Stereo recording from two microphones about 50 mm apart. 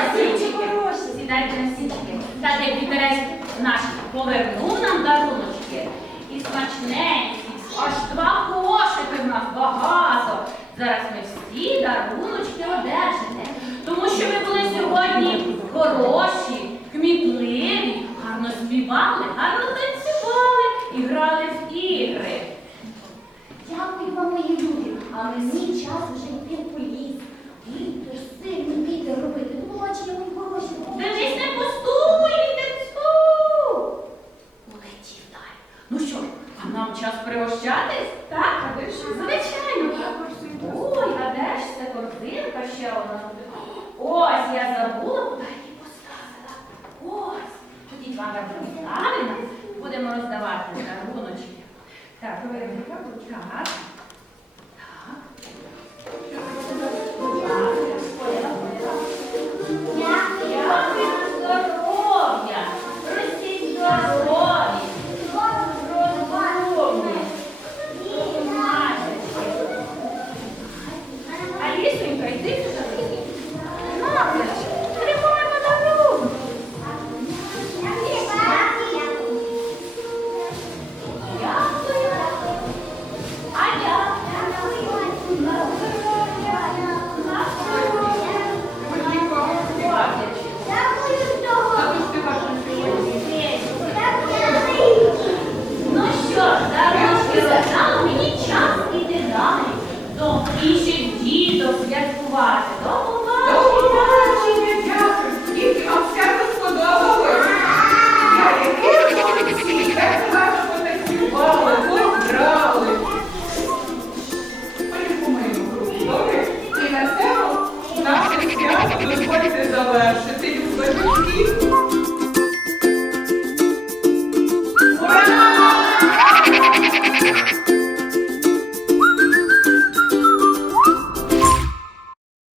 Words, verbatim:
Сінчик хороший. Сідайте на сінчики. Тато Вітерець наш повернув нам даруночки. І смачненькі. Аж два кошики в нас багато. Зараз ми всі даруночки одержимо. Тому що ви були сьогодні хороші, кмітливі, гарно співали, гарно танцювали і грали в ігри. Дякую вам, мої любі, а мені час вже йти в ліс. Вітер, сильний вітер робити. До побачення, мої хороші. Дивись, не постуй, вітерцю. Улетів далі. Ну що ж, а нам час пригощатись? Так, а ви що? Звичайно. Ой, а де ж це корзинка ще одна? Ось, я забула, куди її поставила. Ось. Тоді вам розставимо. Будемо роздавати даруночки. Так, Вероніка, так.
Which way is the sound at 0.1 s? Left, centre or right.
Centre.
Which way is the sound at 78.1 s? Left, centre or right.
Left.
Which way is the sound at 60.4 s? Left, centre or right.
Left.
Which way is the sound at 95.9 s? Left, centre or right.
Centre.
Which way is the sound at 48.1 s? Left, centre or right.
Centre.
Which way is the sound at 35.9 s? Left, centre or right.
Centre.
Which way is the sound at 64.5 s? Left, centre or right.
Centre.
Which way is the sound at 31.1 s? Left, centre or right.
Centre.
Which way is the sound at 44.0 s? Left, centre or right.
Left.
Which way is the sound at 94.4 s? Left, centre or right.
Centre.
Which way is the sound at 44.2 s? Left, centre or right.
Left.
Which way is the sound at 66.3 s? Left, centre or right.
Centre.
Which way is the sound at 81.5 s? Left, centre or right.
Centre.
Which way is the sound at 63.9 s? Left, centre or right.
Centre.